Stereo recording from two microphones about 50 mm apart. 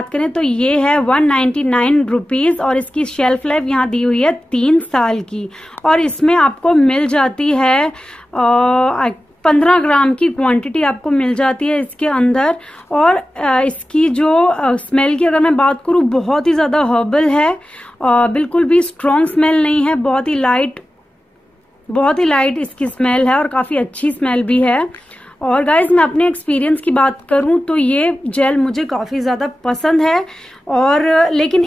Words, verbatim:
करें तो ये है वन नाइन्टी नाइन रुपीज और इसकी शेल्फ लाइफ यहाँ दी हुई है तीन साल की। और इसमें आपको मिल जाती है पंद्रह ग्राम की क्वांटिटी आपको मिल जाती है इसके अंदर। और इसकी जो स्मेल की अगर मैं बात करूँ, बहुत ही ज्यादा हर्बल है, बिल्कुल भी स्ट्रॉन्ग स्मेल नहीं है, बहुत ही लाइट बहुत ही लाइट इसकी स्मेल है और काफी अच्छी स्मेल भी है। और गाइज मैं अपने एक्सपीरियंस की बात करूं तो ये जेल मुझे काफी ज्यादा पसंद है। और लेकिन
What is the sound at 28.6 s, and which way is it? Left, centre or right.
Speech, centre.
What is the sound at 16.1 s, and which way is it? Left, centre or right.
Speech, centre.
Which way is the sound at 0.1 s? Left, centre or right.
Left.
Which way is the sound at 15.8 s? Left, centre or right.
Left.